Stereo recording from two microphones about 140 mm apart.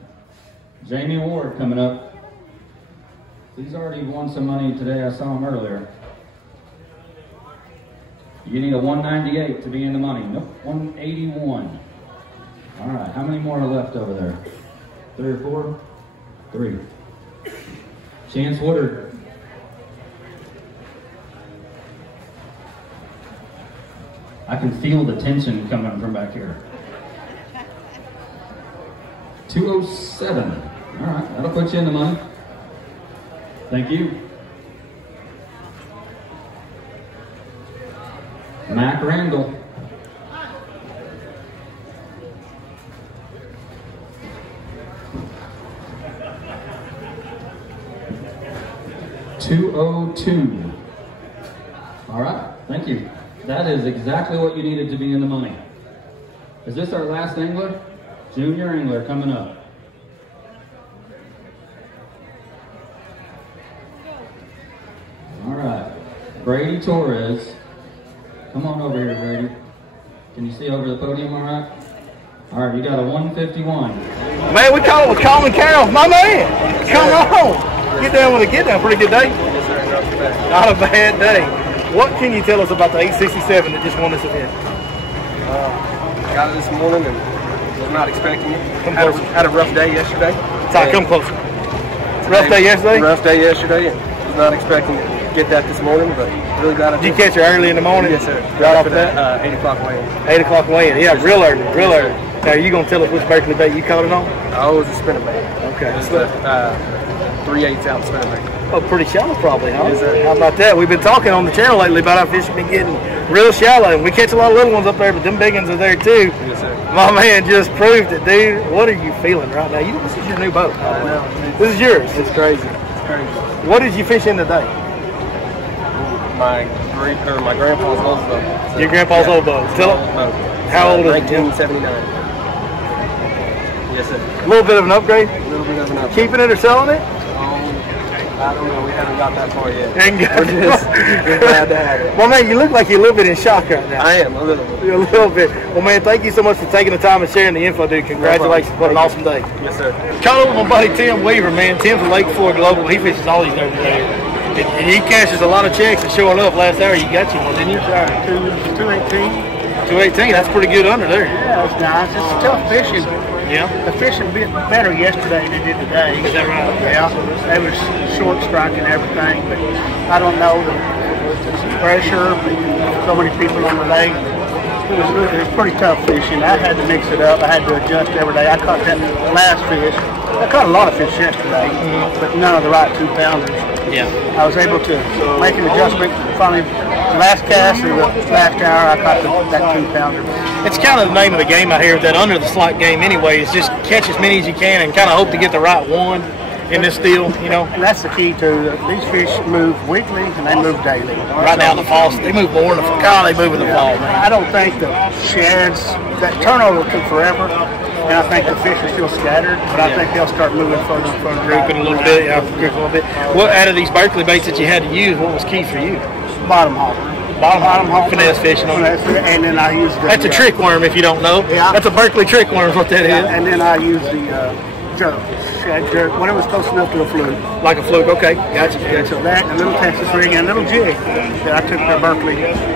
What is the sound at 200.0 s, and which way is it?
Speech, 25° left (ahead or behind).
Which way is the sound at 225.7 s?
15° left (ahead or behind).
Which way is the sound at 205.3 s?
25° left (ahead or behind).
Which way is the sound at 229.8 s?
20° left (ahead or behind).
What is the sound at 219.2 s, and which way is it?
Speech, 20° left (ahead or behind).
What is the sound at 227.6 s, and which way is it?
A man's voice, 10° right (ahead or behind).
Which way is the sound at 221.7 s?
15° right (ahead or behind).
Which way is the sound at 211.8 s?
5° right (ahead or behind).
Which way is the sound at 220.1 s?
10° right (ahead or behind).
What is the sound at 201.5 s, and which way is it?
Speech, centre (ahead or behind).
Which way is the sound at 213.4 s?
10° right (ahead or behind).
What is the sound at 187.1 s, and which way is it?
Speech, 25° left (ahead or behind).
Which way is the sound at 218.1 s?
10° right (ahead or behind).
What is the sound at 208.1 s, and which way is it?
Speech, 20° left (ahead or behind).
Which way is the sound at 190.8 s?
10° right (ahead or behind).